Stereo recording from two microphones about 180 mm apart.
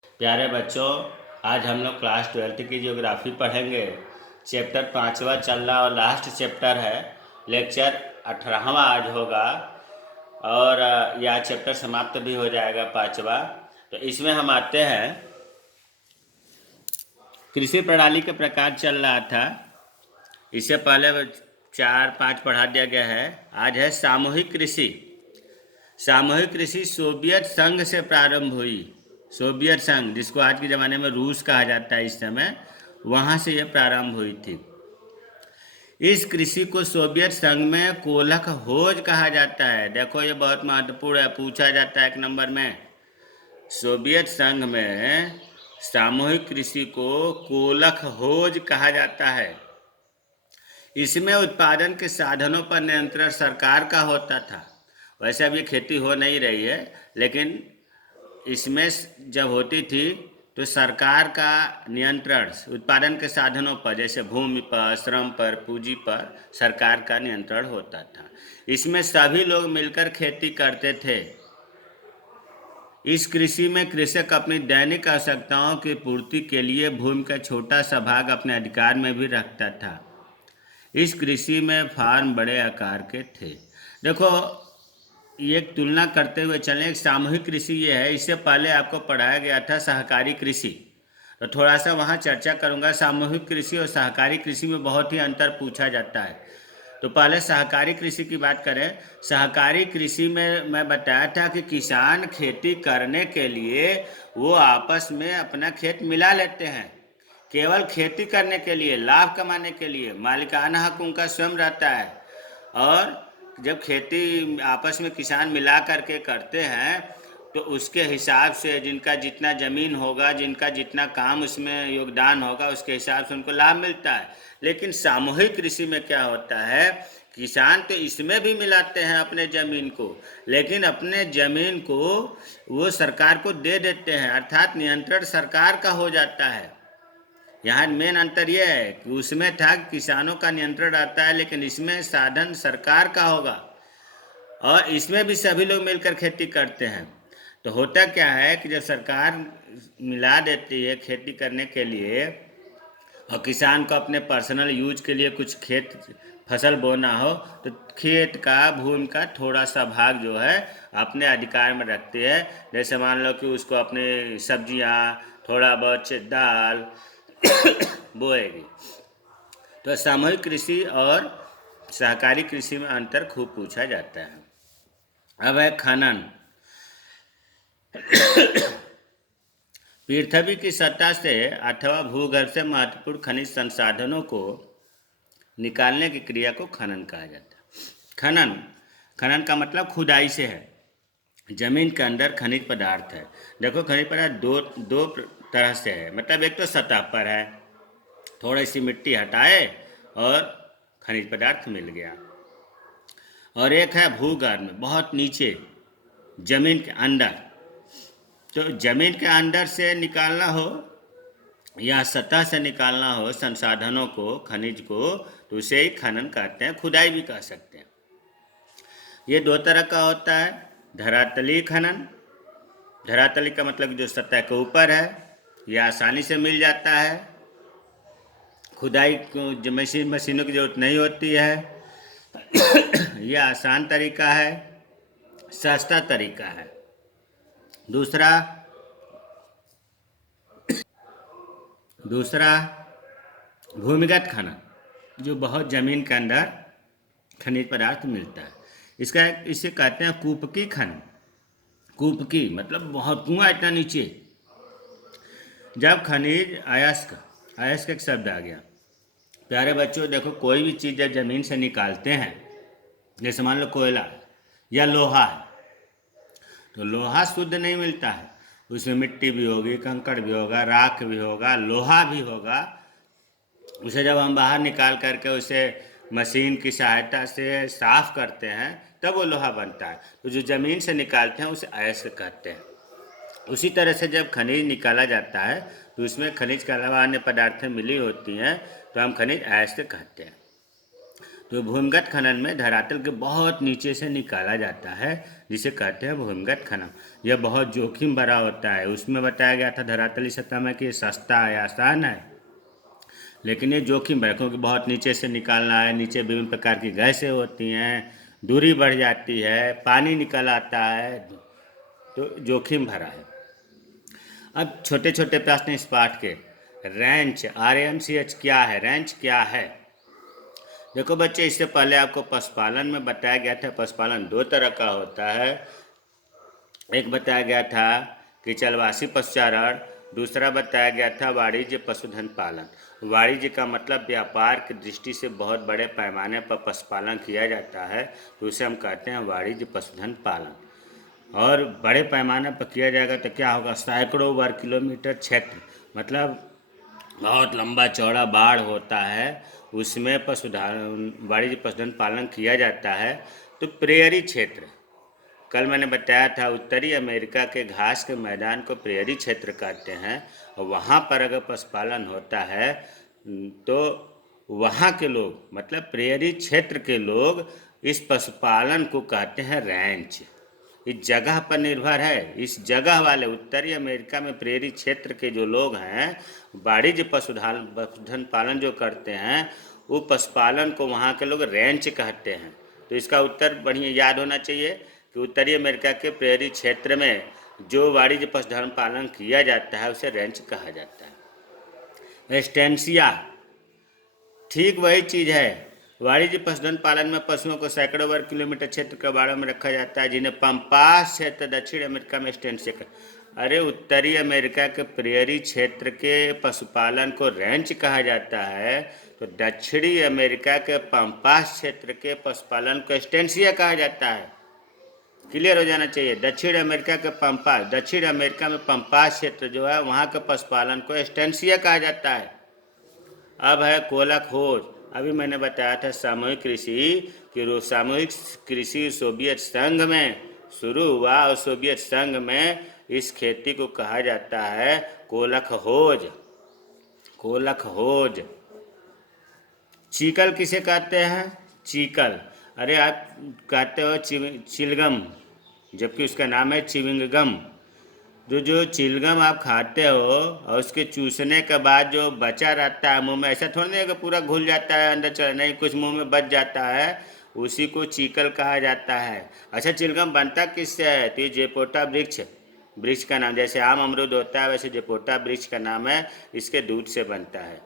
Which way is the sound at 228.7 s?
60° left (ahead or behind).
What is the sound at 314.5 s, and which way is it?
Speech, 55° left (ahead or behind).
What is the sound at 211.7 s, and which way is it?
Speech, 55° left (ahead or behind).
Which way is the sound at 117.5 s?
60° left (ahead or behind).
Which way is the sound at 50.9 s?
60° left (ahead or behind).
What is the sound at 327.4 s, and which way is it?
A man's voice, 60° left (ahead or behind).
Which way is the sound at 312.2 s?
55° left (ahead or behind).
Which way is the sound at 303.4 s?
60° left (ahead or behind).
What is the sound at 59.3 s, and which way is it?
A man's voice, 60° left (ahead or behind).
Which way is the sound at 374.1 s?
60° left (ahead or behind).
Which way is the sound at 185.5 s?
55° left (ahead or behind).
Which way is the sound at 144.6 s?
60° left (ahead or behind).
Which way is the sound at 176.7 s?
60° left (ahead or behind).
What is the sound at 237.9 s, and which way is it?
A man's voice, 55° left (ahead or behind).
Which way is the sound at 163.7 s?
60° left (ahead or behind).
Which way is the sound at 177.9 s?
60° left (ahead or behind).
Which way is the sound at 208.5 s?
60° left (ahead or behind).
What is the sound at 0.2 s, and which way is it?
A man's voice, 15° right (ahead or behind).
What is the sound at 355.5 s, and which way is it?
A man's voice, 50° left (ahead or behind).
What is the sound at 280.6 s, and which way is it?
Speech, 50° left (ahead or behind).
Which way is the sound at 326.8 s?
55° left (ahead or behind).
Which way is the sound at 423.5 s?
60° left (ahead or behind).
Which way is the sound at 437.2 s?
55° left (ahead or behind).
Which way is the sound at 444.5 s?
55° left (ahead or behind).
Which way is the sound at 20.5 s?
55° left (ahead or behind).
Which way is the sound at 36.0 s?
60° left (ahead or behind).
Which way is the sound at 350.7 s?
55° left (ahead or behind).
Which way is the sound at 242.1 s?
60° left (ahead or behind).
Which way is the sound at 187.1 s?
55° left (ahead or behind).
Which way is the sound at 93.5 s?
60° left (ahead or behind).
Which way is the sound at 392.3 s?
55° left (ahead or behind).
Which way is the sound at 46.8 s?
60° left (ahead or behind).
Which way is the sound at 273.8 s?
55° left (ahead or behind).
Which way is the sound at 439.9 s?
60° left (ahead or behind).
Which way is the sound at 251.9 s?
60° left (ahead or behind).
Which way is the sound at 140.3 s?
55° left (ahead or behind).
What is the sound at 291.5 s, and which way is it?
Speech, 55° left (ahead or behind).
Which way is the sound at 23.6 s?
55° left (ahead or behind).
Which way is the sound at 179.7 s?
55° left (ahead or behind).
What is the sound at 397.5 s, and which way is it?
A man's voice, 55° left (ahead or behind).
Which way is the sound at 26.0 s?
60° left (ahead or behind).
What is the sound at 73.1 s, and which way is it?
A man's voice, 60° left (ahead or behind).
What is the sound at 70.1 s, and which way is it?
A man's voice, 60° left (ahead or behind).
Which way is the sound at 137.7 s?
55° left (ahead or behind).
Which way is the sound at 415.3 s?
55° left (ahead or behind).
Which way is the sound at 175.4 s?
60° left (ahead or behind).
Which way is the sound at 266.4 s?
60° left (ahead or behind).